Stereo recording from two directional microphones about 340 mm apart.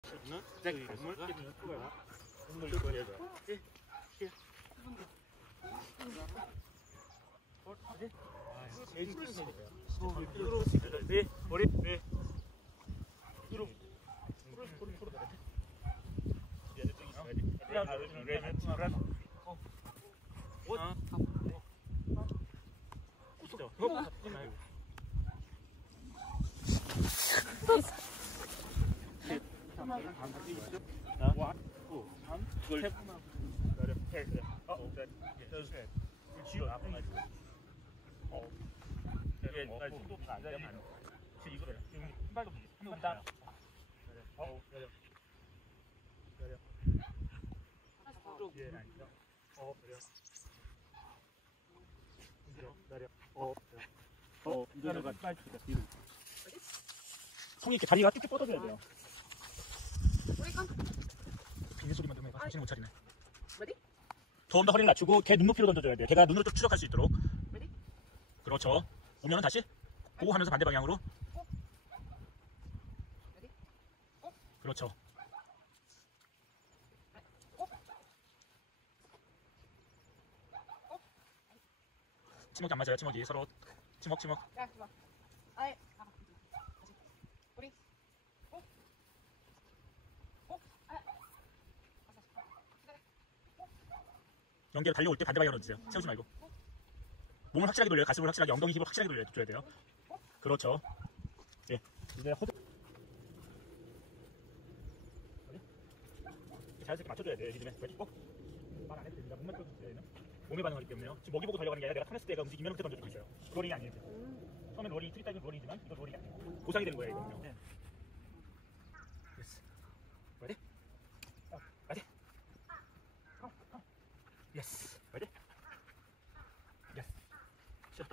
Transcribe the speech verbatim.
응? 자, 물 좀 풀어라. 물 뿌려줘. 예, 예. 어, 어디? 아, 제일 큰 소리야. 어, 들어오시면 돼. 머리, 네. 들어. 풀어, 풀어, 풀어. 야, 저기 있어야 돼. 야, 레면 풀어. 어. 어. 어. 있어. 어. 잡지 말고. 하나, 와, 구, 삼, 둘, 셋, 넷, 넷, 어, 넷, 넷, 지금 앞에 가지고, 어, 예, 가지고 또 안 되면 안 돼. 지금 이거 지금 한 발도 한 번 다, 어, 그래, 그래, 또 예, 아니죠, 어, 그래, 힘들어, 기다려, 어, 그래, 어, 이거가 빨리 주자, 뒤로. 손이 이렇게 다리가 쭉쭉 뻗어줘야 돼요. 비닐 소리만 들으면 정신을 못 차리네. 레디? 더 더 허리를 낮추고 걔 눈높이로 던져줘야 돼. 걔가 눈으로 쭉 추적할 수 있도록. 레디? 그렇죠. 오면은 다시 고 하면서 반대 방향으로. 고. 레디? 고. 그렇죠. 고. 고. 치먹이 안 맞아요. 치먹이 서로 치먹 치먹. 야, 좋아. 아이. 우리. 고. 연계를 달려올 때 반대 방향으로 주세요. 세우지 말고. 몸을 확실하게 돌려요. 가슴을 확실하게, 엉덩이 힘을 확실하게 돌려줘야 돼요. 그렇죠. 예. 이제 허리. 자연스럽게 맞춰줘야 돼요. 리듬에. 꼭 말 안 해도 됩니다. 몸만 펴주세요. 얘는 몸에 반응하기 때문에요. 지금 먹이 보고 달려가는 게 아니라 내가 턴했을 때가 움직이면 그때 던져주고 있어요. 롤링이 아니에요. 처음에 롤이 트리 타임은 롤이지만 이거 롤이 아니에요. 보상이 되는 거예요. 이거는요. 네. 예스. 레디? 어, 레디? 예스. 레디? 예스.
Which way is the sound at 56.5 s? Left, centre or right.
Centre.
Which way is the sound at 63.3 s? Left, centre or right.
Centre.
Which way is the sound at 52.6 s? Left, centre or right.
Centre.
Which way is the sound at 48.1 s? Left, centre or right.
Centre.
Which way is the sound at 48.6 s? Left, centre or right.
Centre.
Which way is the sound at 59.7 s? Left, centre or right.
Left.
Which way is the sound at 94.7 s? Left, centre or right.
Centre.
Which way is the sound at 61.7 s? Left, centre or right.
Centre.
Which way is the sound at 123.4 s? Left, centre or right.
Centre.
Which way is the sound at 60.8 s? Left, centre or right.
Centre.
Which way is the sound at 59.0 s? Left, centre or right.
Centre.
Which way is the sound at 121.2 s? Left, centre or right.
Centre.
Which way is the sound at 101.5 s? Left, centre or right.
Centre.